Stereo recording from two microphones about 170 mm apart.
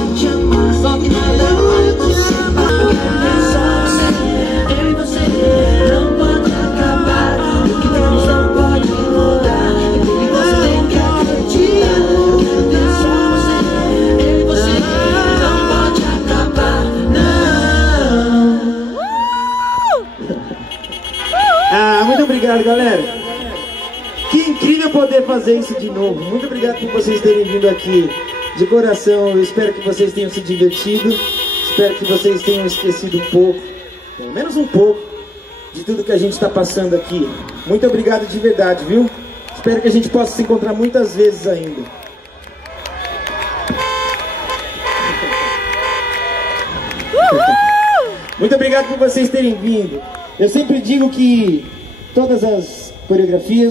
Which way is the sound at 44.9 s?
65° left (ahead or behind).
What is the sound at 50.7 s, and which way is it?
Music, 50° right (ahead or behind).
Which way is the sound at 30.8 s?
20° right (ahead or behind).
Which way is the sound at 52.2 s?
65° right (ahead or behind).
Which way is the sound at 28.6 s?
20° right (ahead or behind).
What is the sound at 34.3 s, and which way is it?
Speech, 15° right (ahead or behind).